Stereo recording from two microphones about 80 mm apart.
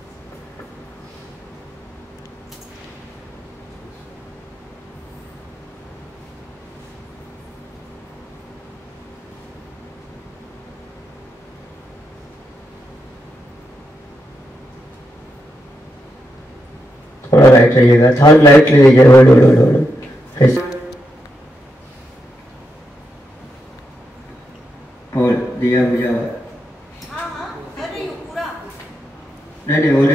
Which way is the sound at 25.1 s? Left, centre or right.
Left.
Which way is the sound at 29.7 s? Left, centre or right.
Left.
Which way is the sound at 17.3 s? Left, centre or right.
Left.